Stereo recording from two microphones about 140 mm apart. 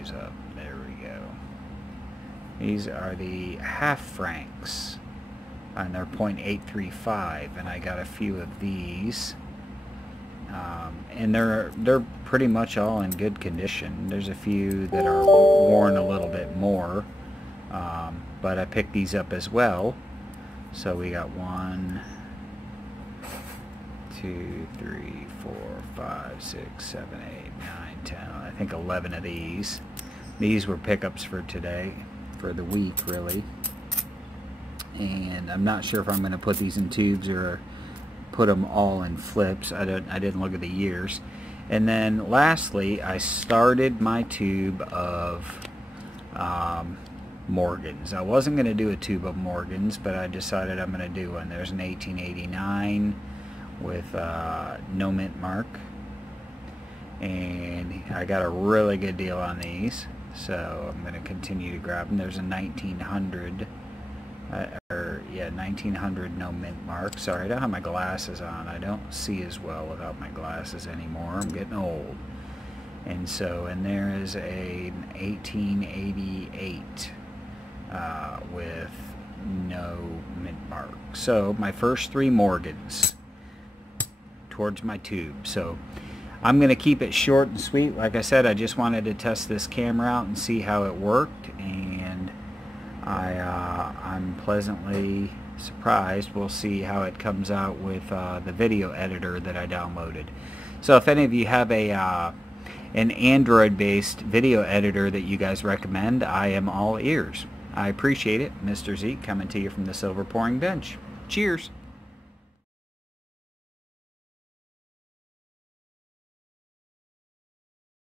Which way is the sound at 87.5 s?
20° left (ahead or behind).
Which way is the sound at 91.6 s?
15° right (ahead or behind).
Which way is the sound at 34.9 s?
35° right (ahead or behind).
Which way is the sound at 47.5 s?
Centre (ahead or behind).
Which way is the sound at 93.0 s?
Centre (ahead or behind).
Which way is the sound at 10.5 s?
Centre (ahead or behind).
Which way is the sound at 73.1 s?
5° right (ahead or behind).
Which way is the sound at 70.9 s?
Centre (ahead or behind).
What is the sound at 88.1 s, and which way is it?
Speech, centre (ahead or behind).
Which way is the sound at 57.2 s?
5° right (ahead or behind).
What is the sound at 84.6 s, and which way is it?
Speech, centre (ahead or behind).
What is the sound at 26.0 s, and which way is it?
Speech, 5° right (ahead or behind).